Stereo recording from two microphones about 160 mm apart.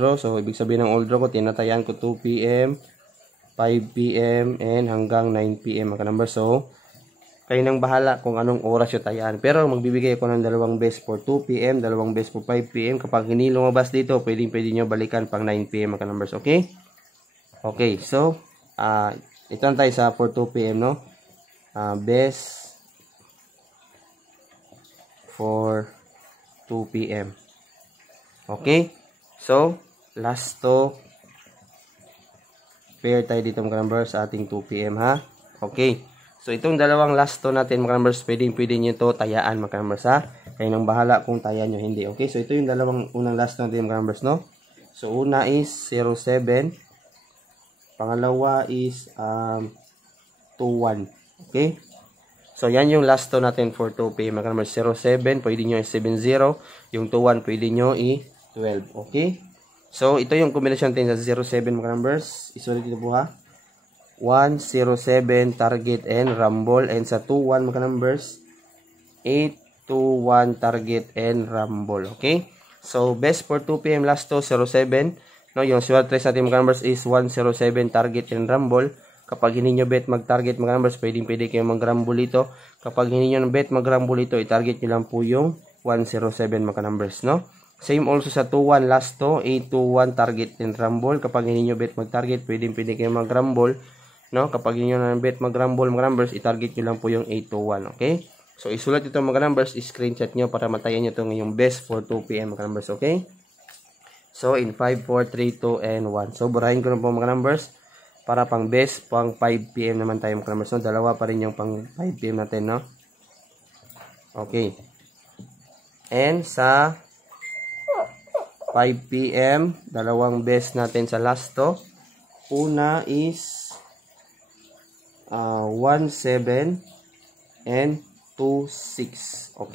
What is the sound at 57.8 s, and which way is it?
Speech, 25° right (ahead or behind).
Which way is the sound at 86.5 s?
15° right (ahead or behind).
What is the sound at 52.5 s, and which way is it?
Speech, 10° right (ahead or behind).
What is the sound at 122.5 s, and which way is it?
Speech, 20° right (ahead or behind).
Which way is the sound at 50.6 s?
25° right (ahead or behind).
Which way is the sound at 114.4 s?
15° right (ahead or behind).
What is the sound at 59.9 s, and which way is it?
Speech, centre (ahead or behind).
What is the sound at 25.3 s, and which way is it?
Speech, 20° right (ahead or behind).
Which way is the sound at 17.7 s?
10° right (ahead or behind).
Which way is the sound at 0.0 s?
35° right (ahead or behind).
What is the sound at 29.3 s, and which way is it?
Speech, 10° left (ahead or behind).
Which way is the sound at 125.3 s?
30° right (ahead or behind).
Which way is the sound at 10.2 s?
15° right (ahead or behind).